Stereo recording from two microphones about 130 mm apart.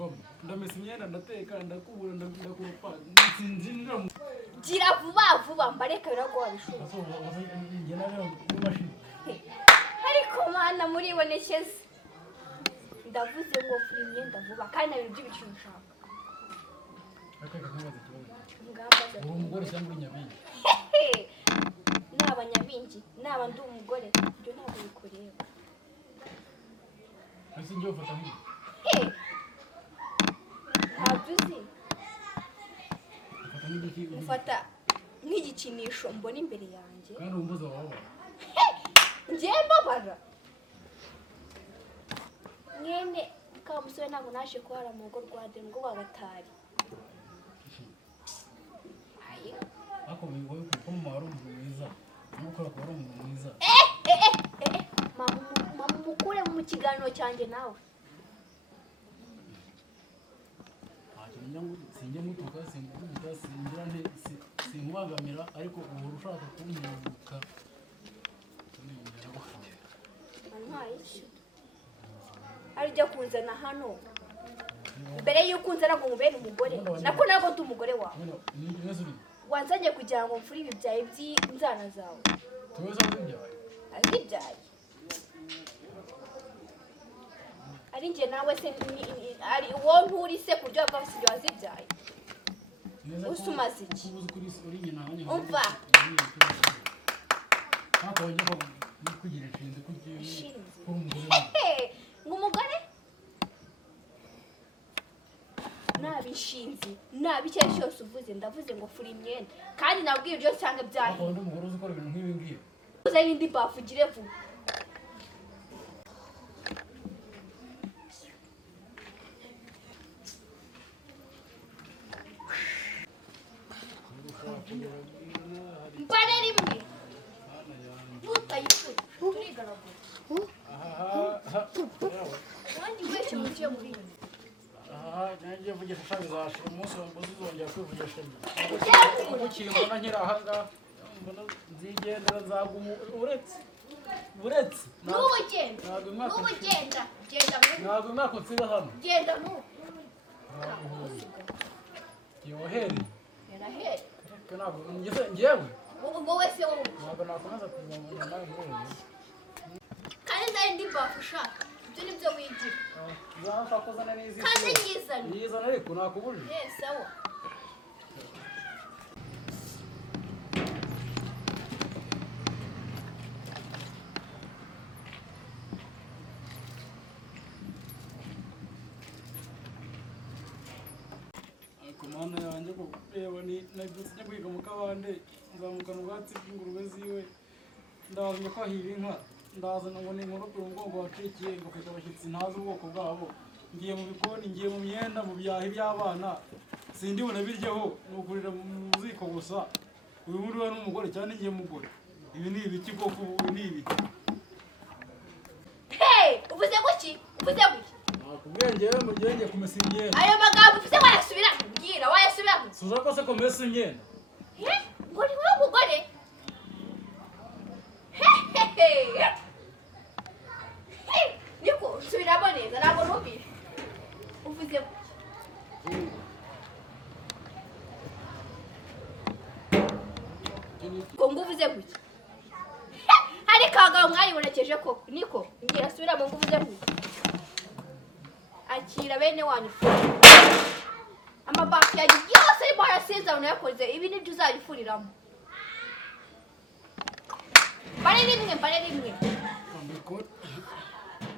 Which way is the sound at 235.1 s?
5° right (ahead or behind).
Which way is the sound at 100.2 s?
Centre (ahead or behind).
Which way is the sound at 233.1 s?
5° right (ahead or behind).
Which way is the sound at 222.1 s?
25° right (ahead or behind).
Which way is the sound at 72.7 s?
15° right (ahead or behind).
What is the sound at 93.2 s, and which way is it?
A woman's voice, centre (ahead or behind).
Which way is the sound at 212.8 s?
20° left (ahead or behind).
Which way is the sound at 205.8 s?
Centre (ahead or behind).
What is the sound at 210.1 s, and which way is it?
A woman's voice, 5° right (ahead or behind).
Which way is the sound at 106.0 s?
Centre (ahead or behind).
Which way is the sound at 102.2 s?
Centre (ahead or behind).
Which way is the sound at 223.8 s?
20° right (ahead or behind).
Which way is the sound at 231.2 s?
5° right (ahead or behind).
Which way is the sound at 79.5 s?
10° right (ahead or behind).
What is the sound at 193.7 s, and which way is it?
Speech, centre (ahead or behind).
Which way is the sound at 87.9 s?
5° right (ahead or behind).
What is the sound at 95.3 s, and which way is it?
Clapping, centre (ahead or behind).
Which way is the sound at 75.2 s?
15° right (ahead or behind).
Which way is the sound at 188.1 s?
Centre (ahead or behind).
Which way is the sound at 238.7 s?
5° right (ahead or behind).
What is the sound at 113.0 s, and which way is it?
A woman's voice, centre (ahead or behind).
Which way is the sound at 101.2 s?
Centre (ahead or behind).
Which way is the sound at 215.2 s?
10° right (ahead or behind).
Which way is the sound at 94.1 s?
10° left (ahead or behind).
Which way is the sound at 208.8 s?
20° left (ahead or behind).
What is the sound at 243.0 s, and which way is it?
A woman's voice, 10° right (ahead or behind).